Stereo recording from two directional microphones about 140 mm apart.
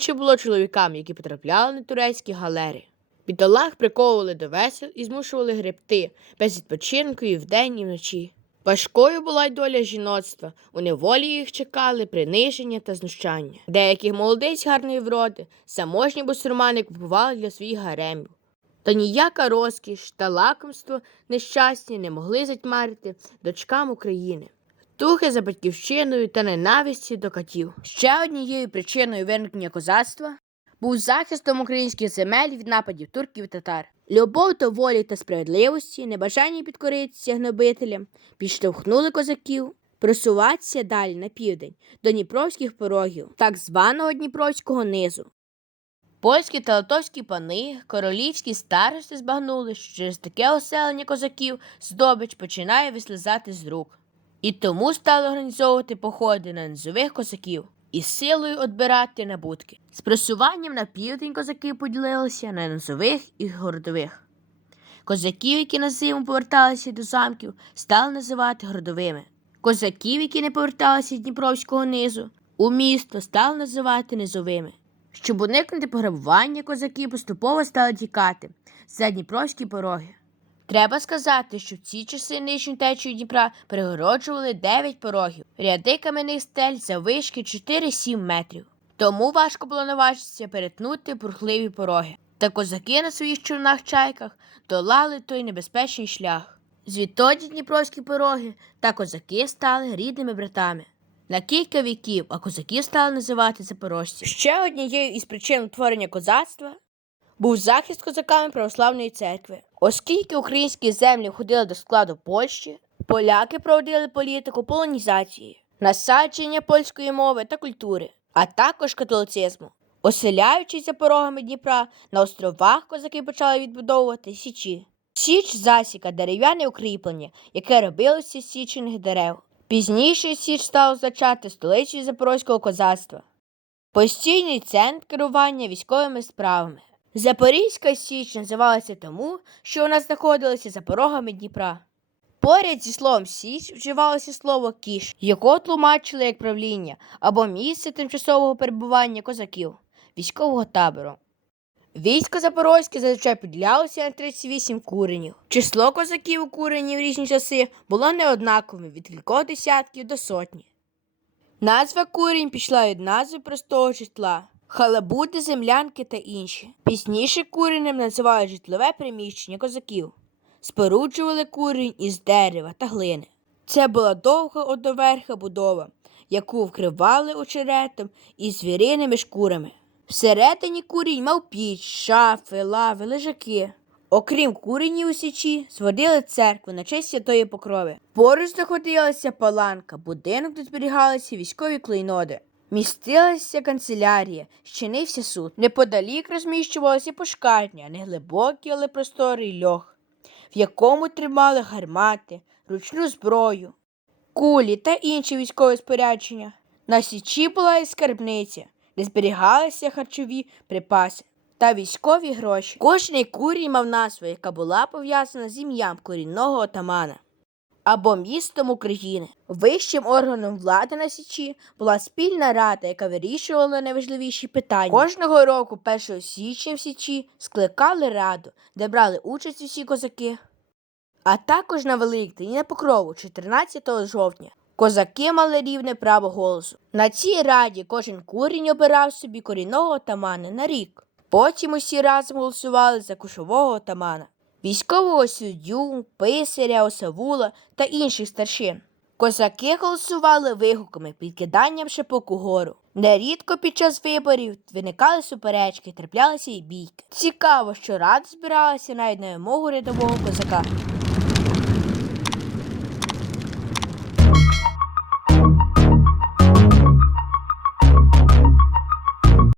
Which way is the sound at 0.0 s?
45° right (ahead or behind).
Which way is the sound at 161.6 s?
50° right (ahead or behind).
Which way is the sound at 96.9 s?
30° right (ahead or behind).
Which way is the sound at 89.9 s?
30° right (ahead or behind).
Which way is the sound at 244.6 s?
35° right (ahead or behind).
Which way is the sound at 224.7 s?
35° right (ahead or behind).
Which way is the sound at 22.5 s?
50° right (ahead or behind).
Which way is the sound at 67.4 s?
25° right (ahead or behind).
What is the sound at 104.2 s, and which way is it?
Speech, 50° right (ahead or behind).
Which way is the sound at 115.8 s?
30° right (ahead or behind).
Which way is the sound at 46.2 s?
35° right (ahead or behind).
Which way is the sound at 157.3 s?
40° right (ahead or behind).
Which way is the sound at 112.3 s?
25° right (ahead or behind).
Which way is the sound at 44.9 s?
40° right (ahead or behind).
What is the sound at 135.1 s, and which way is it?
A woman's voice, 35° right (ahead or behind).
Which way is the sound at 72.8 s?
40° right (ahead or behind).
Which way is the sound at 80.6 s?
35° right (ahead or behind).